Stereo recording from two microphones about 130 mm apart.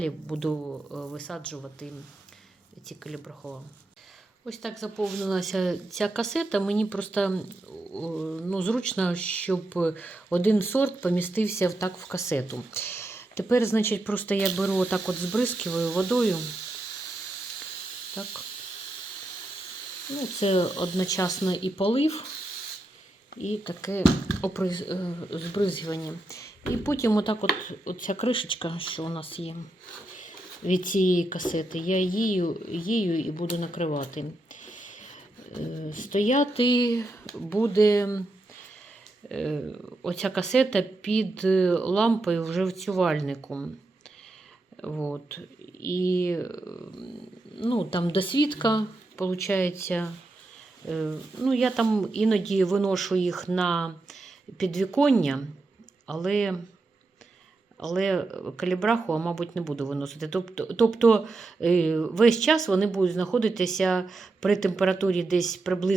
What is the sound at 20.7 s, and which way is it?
Speech, 30° left (ahead or behind).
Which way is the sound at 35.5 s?
80° left.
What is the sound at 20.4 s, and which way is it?
Speech, 50° left (ahead or behind).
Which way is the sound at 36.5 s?
40° left (ahead or behind).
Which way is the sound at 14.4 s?
Centre (ahead or behind).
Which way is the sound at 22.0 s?
55° left (ahead or behind).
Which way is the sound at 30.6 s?
90° left.